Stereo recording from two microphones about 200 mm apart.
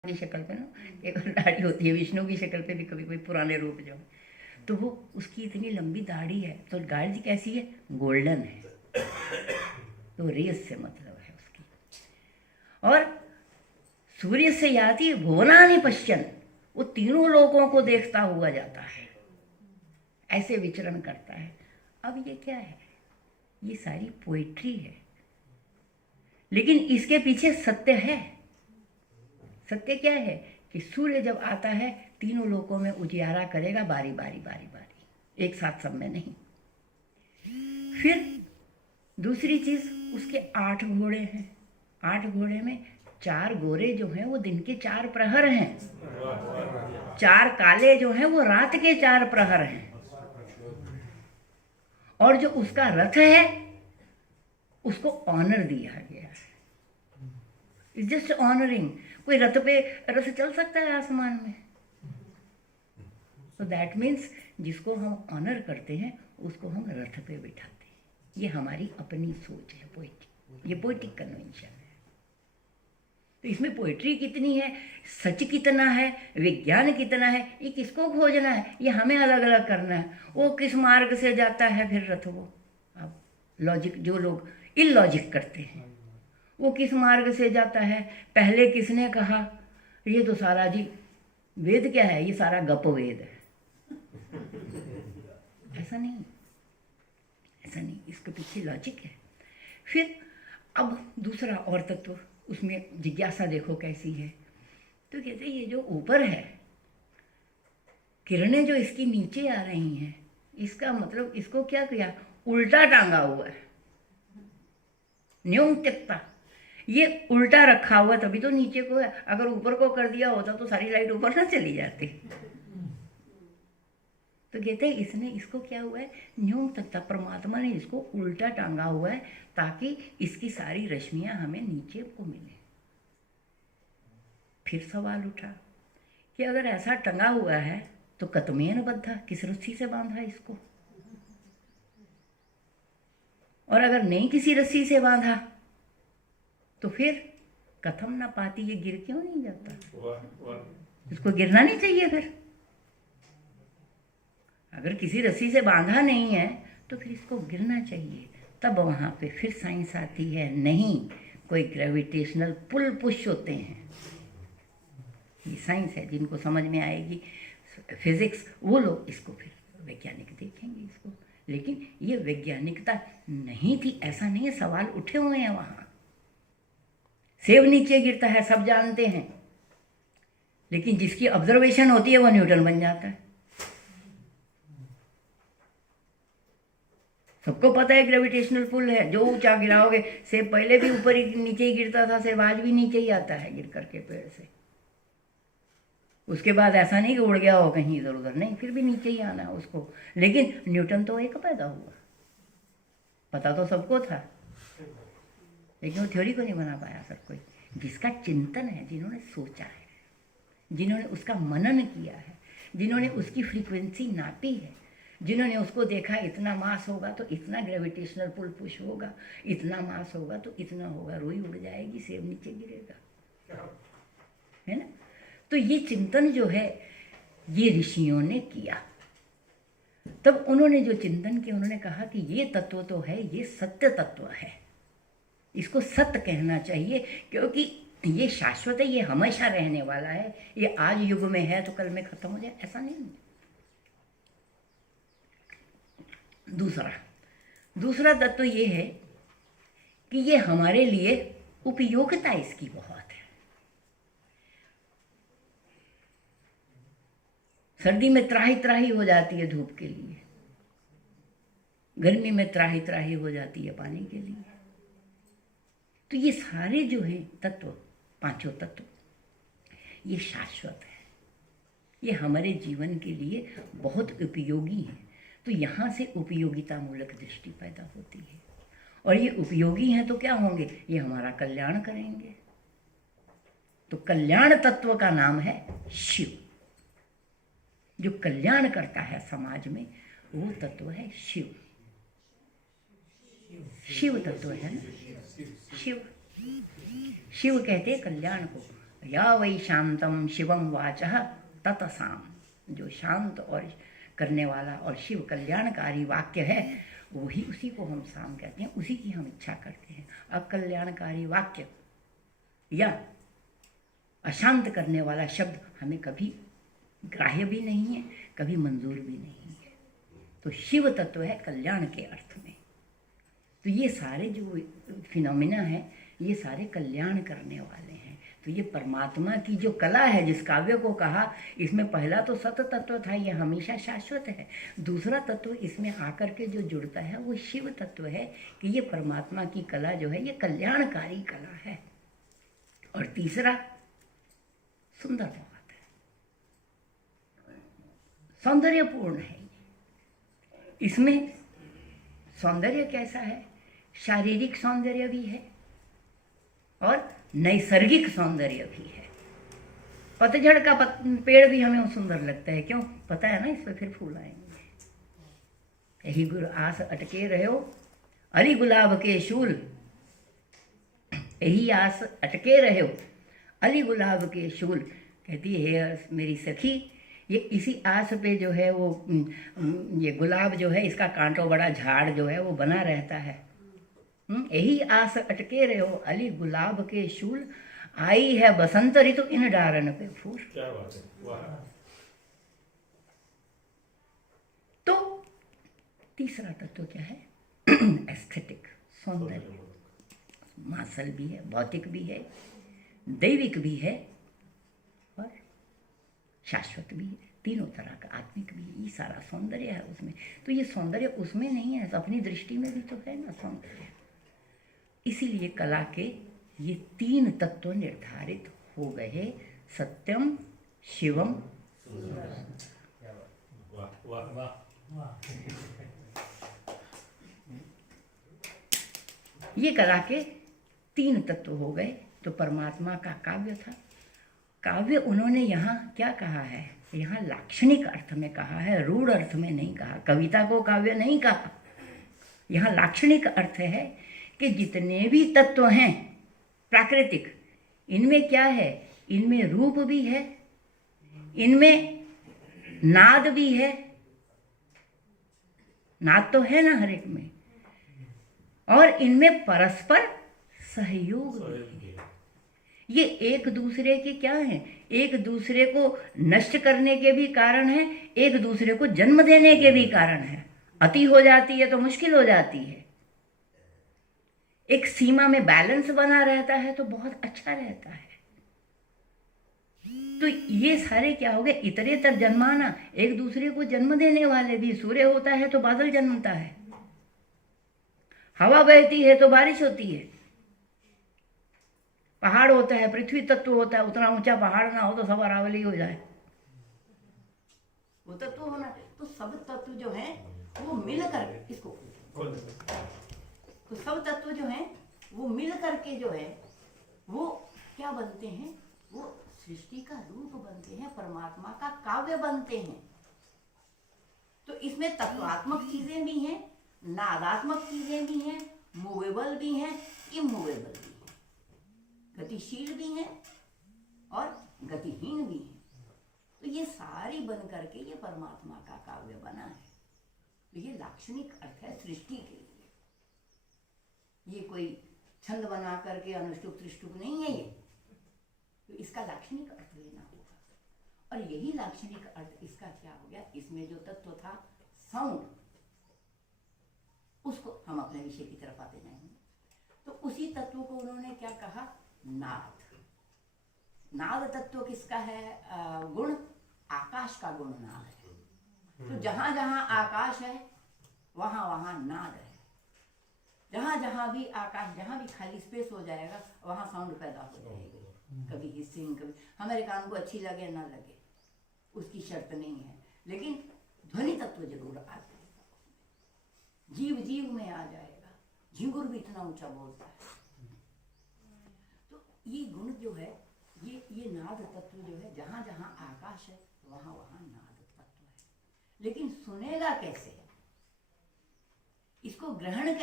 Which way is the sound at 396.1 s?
55° right (ahead or behind).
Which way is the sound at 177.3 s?
55° right (ahead or behind).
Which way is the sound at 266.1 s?
55° right (ahead or behind).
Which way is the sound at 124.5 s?
55° right (ahead or behind).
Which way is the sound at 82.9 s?
55° right (ahead or behind).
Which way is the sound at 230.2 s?
55° right (ahead or behind).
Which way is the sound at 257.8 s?
55° right (ahead or behind).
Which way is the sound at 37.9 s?
55° right (ahead or behind).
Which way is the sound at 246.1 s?
55° right (ahead or behind).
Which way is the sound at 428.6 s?
30° right (ahead or behind).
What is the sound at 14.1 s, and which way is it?
Speech, 55° right (ahead or behind).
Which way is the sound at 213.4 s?
55° right (ahead or behind).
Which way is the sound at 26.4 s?
55° right (ahead or behind).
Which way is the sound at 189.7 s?
55° right (ahead or behind).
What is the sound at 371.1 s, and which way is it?
A man's voice, 55° right (ahead or behind).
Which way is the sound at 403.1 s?
55° right (ahead or behind).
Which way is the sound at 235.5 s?
55° right (ahead or behind).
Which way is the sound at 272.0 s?
55° right (ahead or behind).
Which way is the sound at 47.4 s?
55° right (ahead or behind).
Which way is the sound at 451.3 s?
55° right (ahead or behind).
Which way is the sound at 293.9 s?
55° right (ahead or behind).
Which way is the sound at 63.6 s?
55° right (ahead or behind).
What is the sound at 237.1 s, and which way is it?
Speech, 55° right (ahead or behind).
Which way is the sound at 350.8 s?
55° right (ahead or behind).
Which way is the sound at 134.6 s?
55° right (ahead or behind).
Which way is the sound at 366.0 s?
55° right (ahead or behind).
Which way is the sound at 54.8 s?
55° right (ahead or behind).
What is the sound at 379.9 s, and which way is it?
Speech, 55° right (ahead or behind).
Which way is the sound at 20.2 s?
55° right (ahead or behind).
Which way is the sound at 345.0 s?
55° right (ahead or behind).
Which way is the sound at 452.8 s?
55° right (ahead or behind).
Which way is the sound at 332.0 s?
55° right (ahead or behind).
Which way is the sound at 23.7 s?
55° right (ahead or behind).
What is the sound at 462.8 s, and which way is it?
Speech, 55° right (ahead or behind).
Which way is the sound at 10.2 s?
55° right (ahead or behind).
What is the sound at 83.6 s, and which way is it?
A woman's voice, 55° right (ahead or behind).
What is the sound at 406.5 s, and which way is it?
Speech, 55° right (ahead or behind).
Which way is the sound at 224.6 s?
55° right (ahead or behind).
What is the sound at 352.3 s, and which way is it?
A woman's voice, 55° right (ahead or behind).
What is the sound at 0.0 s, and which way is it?
Speech, 55° right (ahead or behind).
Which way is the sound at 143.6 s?
55° right (ahead or behind).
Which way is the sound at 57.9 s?
55° right (ahead or behind).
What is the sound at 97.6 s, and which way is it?
A woman's voice, 50° right (ahead or behind).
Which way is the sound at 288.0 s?
55° right (ahead or behind).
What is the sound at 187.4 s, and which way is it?
Speech, 55° right (ahead or behind).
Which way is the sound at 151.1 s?
55° right (ahead or behind).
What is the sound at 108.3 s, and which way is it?
A woman's voice, 55° right (ahead or behind).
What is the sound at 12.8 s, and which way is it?
Speech, 55° right (ahead or behind).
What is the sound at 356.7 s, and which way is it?
Speech, 55° right (ahead or behind).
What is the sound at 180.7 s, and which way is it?
Speech, 55° right (ahead or behind).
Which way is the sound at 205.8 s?
55° right (ahead or behind).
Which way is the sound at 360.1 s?
55° right (ahead or behind).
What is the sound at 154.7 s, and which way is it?
A woman's voice, 55° right (ahead or behind).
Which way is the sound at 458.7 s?
55° right (ahead or behind).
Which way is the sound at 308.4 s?
55° right (ahead or behind).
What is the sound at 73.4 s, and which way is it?
Speech, 55° right (ahead or behind).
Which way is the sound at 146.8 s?
55° right (ahead or behind).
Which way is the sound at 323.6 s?
55° right (ahead or behind).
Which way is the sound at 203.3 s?
55° right (ahead or behind).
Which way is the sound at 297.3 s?
55° right (ahead or behind).